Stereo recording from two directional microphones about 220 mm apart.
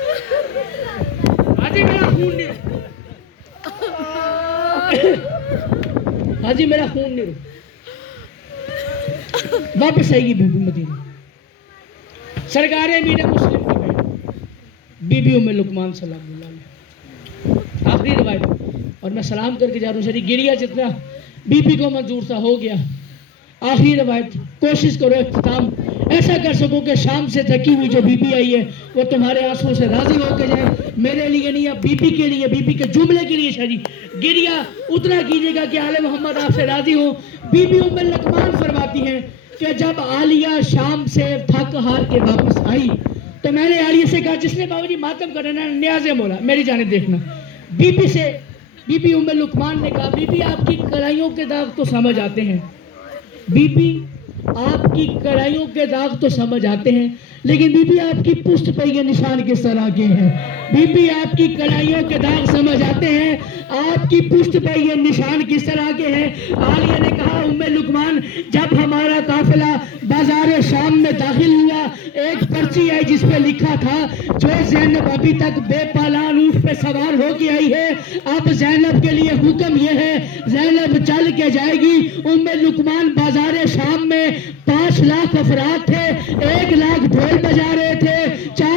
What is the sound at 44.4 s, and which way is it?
Speech, 40° left (ahead or behind).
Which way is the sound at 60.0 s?
35° left (ahead or behind).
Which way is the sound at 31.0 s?
35° left (ahead or behind).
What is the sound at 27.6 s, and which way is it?
A man's voice, 35° left (ahead or behind).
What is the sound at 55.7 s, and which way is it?
Speech, 35° left (ahead or behind).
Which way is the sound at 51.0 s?
35° left (ahead or behind).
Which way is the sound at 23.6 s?
35° left (ahead or behind).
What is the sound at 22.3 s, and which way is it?
A man's voice, 35° left (ahead or behind).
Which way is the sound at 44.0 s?
45° left (ahead or behind).